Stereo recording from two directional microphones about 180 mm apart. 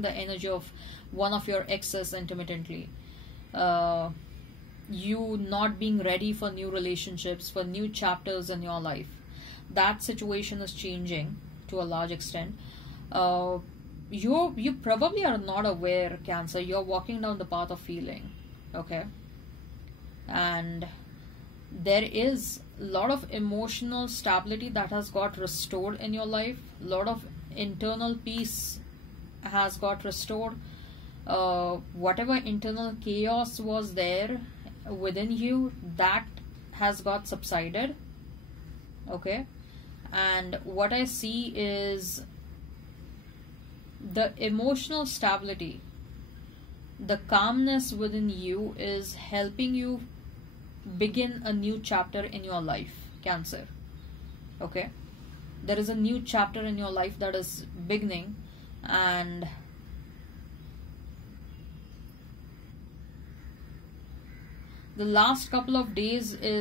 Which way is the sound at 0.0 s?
35° left (ahead or behind).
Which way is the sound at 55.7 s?
35° left (ahead or behind).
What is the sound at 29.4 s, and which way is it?
Speech, 35° left (ahead or behind).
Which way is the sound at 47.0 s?
35° left (ahead or behind).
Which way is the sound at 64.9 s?
35° left (ahead or behind).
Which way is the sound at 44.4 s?
35° left (ahead or behind).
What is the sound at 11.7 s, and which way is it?
Speech, 35° left (ahead or behind).